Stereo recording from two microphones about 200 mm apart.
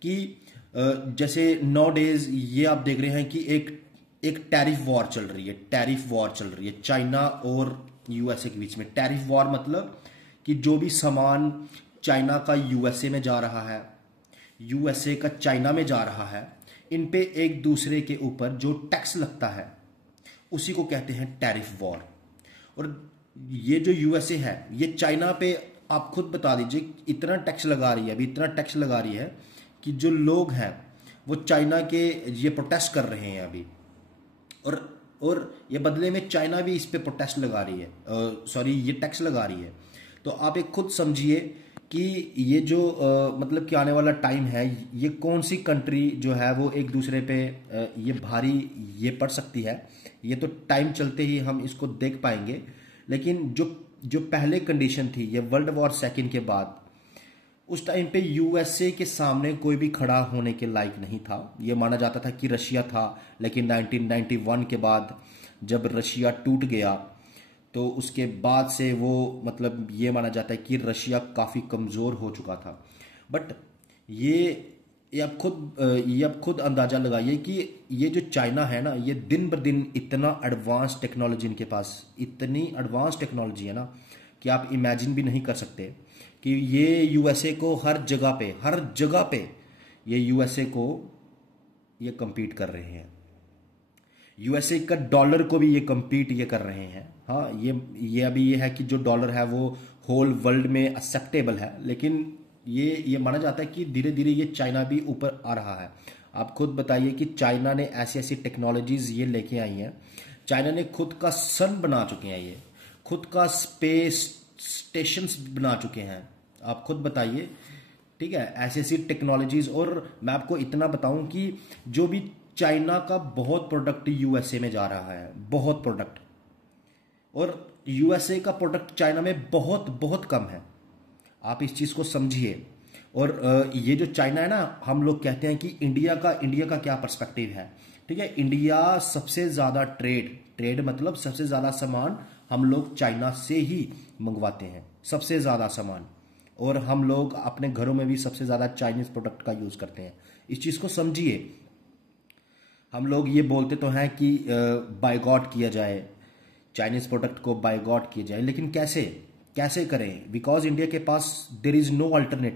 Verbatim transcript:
कि जैसे no days ये आप देख रहे हैं कि एक एक टैरिफ वॉर चल रही है, टैरिफ वॉर चल रही है चाइना और यूएसए के बीच में। टैरिफ वॉर मतलब कि जो भी सामान चाइना का यूएसए में जा रहा है, यूएसए का चाइना में जा रहा है, इन पे एक दूसरे के ऊपर जो टैक्स लगता है उसी को कहते हैं टैरिफ वॉर। और ये जो यूएसए है ये चाइना पे आप खुद बता दीजिए इतना टैक्स लगा रही है, अभी इतना टैक्स लगा रही है कि जो लोग हैं वो चाइना के ये प्रोटेस्ट कर रहे हैं अभी, और और ये बदले में चाइना भी इस पे प्रोटेस्ट लगा रही है, सॉरी ये टैक्स लगा रही है। तो आप एक खुद समझिए कि ये जो आ, मतलब कि आने वाला टाइम है, ये कौन सी कंट्री जो है वो एक दूसरे पे आ, ये भारी ये पड़ सकती है। ये तो टाइम चलते ही हम इसको देख पाएंगे, लेकिन जो जो पहले कंडीशन थी ये वर्ल्ड वॉर सेकेंड के बाद, उस टाइम पे यूएसए के सामने कोई भी खड़ा होने के लायक नहीं था। ये माना जाता था कि रशिया था, लेकिन नाइनटीन नाइंटी वन के बाद जब रशिया टूट गया तो उसके बाद से वो मतलब ये माना जाता है कि रशिया काफ़ी कमज़ोर हो चुका था। बट ये ये आप खुद ये आप खुद अंदाज़ा लगाइए कि ये जो चाइना है ना, ये दिन ब दिन इतना एडवांस टेक्नोलॉजी इनके पास, इतनी एडवांस टेक्नोलॉजी है ना कि आप इमेजिन भी नहीं कर सकते कि ये यूएसए को हर जगह पे हर जगह पे ये यूएसए को ये कम्पीट कर रहे हैं। यूएसए का डॉलर को भी ये कम्पीट ये कर रहे हैं। हाँ, ये ये अभी ये है कि जो डॉलर है वो होल वर्ल्ड में एक्सेप्टेबल है, लेकिन ये ये माना जाता है कि धीरे धीरे ये चाइना भी ऊपर आ रहा है। आप खुद बताइए कि चाइना ने ऐसी ऐसी टेक्नोलॉजीज ये लेके आई हैं। चाइना ने खुद का सन बना चुके हैं, ये खुद का स्पेस स्टेशंस बना चुके हैं। आप खुद बताइए, ठीक है, ऐसी ऐसी टेक्नोलॉजीज। और मैं आपको इतना बताऊं कि जो भी चाइना का बहुत प्रोडक्ट यूएसए में जा रहा है, बहुत प्रोडक्ट, और यूएसए का प्रोडक्ट चाइना में बहुत बहुत कम है। आप इस चीज को समझिए। और ये जो चाइना है ना, हम लोग कहते हैं कि इंडिया का इंडिया का क्या पर्सपेक्टिव है, ठीक है। इंडिया सबसे ज्यादा ट्रेड ट्रेड मतलब सबसे ज्यादा सामान हम लोग चाइना से ही मंगवाते हैं, सबसे ज्यादा सामान। और हम लोग अपने घरों में भी सबसे ज्यादा चाइनीज प्रोडक्ट का यूज करते हैं। इस चीज को समझिए। हम लोग ये बोलते तो हैं कि बायकॉट किया जाए, चाइनीज प्रोडक्ट को बायकॉट किया जाए, लेकिन कैसे कैसे करें? बिकॉज इंडिया के पास देयर इज नो अल्टरनेटिव।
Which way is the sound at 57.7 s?
60° left (ahead or behind).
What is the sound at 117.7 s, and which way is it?
Speech, 60° left (ahead or behind).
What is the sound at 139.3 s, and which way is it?
Speech, 55° left (ahead or behind).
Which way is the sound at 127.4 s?
60° left (ahead or behind).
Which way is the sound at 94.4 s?
60° left (ahead or behind).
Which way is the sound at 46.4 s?
55° left (ahead or behind).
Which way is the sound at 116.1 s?
60° left (ahead or behind).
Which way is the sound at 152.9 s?
55° left (ahead or behind).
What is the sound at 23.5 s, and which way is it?
A man's voice, 65° left (ahead or behind).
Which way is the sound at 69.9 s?
55° left (ahead or behind).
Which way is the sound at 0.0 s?
65° left (ahead or behind).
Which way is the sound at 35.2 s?
65° left (ahead or behind).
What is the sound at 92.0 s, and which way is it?
A man's voice, 55° left (ahead or behind).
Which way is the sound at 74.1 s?
60° left (ahead or behind).